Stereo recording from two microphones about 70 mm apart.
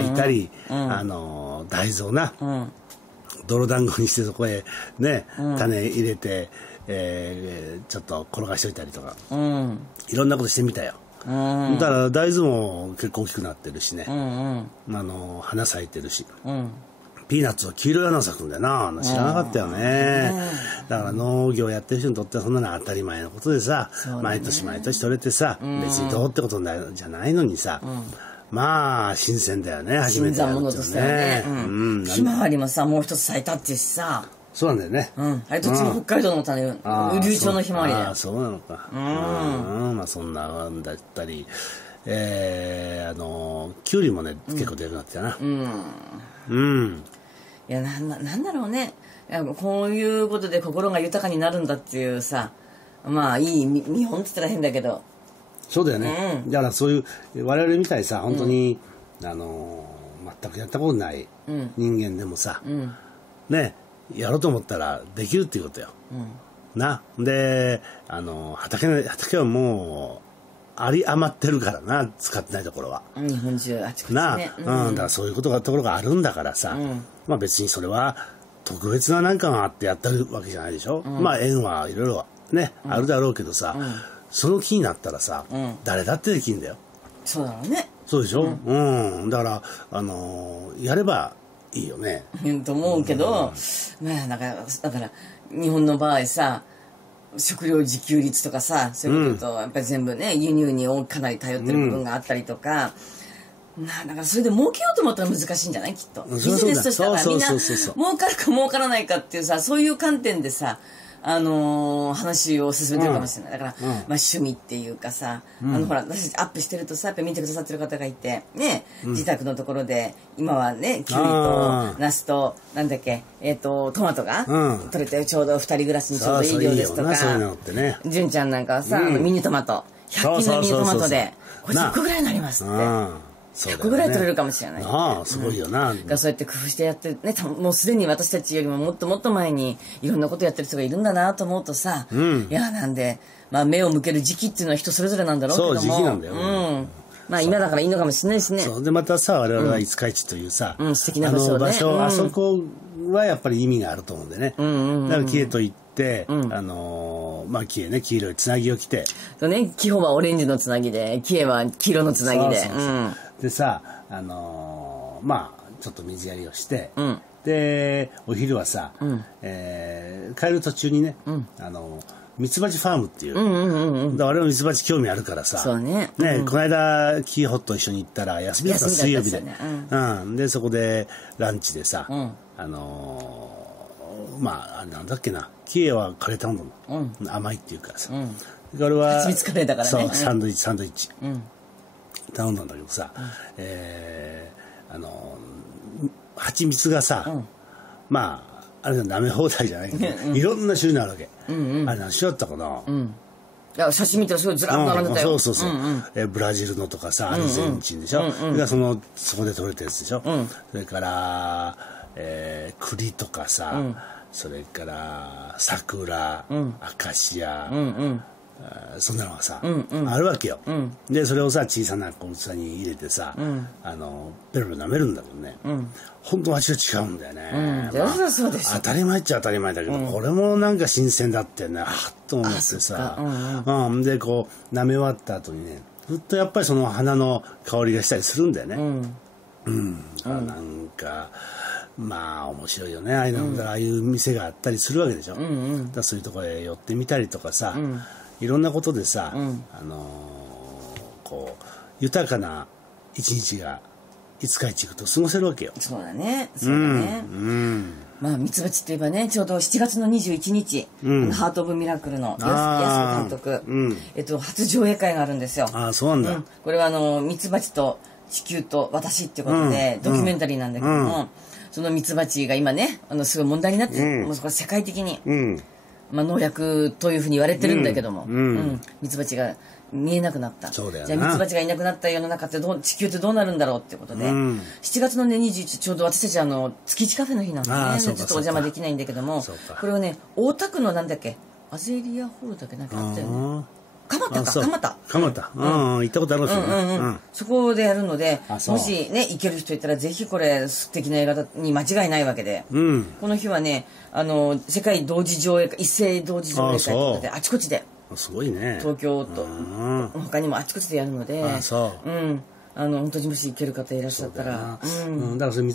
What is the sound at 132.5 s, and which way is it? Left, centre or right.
Speech, left.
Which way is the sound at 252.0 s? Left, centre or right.
Left.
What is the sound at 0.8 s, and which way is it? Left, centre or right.
Speech, left.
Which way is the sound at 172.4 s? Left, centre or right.
Left.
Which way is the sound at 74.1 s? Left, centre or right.
Left.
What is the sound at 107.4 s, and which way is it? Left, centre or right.
Speech, centre.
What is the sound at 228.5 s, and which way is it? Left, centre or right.
Speech, left.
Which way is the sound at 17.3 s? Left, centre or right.
Left.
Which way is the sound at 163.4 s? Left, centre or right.
Left.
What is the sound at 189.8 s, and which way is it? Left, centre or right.
Speech, left.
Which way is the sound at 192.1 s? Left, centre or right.
Left.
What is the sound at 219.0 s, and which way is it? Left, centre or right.
Speech, left.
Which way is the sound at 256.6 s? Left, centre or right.
Left.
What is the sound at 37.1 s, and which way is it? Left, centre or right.
Speech, centre.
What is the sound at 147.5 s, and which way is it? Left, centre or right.
Speech, right.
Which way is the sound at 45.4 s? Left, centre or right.
Centre.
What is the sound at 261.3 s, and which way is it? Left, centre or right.
Speech, centre.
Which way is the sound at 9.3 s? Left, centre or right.
Centre.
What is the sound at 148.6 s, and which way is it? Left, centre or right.
Speech, left.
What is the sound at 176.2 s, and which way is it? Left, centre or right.
Speech, left.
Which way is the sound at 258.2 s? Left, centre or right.
Centre.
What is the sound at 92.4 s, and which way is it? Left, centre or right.
Speech, centre.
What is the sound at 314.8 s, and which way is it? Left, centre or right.
A man's voice, left.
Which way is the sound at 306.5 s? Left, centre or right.
Left.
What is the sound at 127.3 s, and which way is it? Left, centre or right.
Speech, left.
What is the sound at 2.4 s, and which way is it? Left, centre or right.
Speech, centre.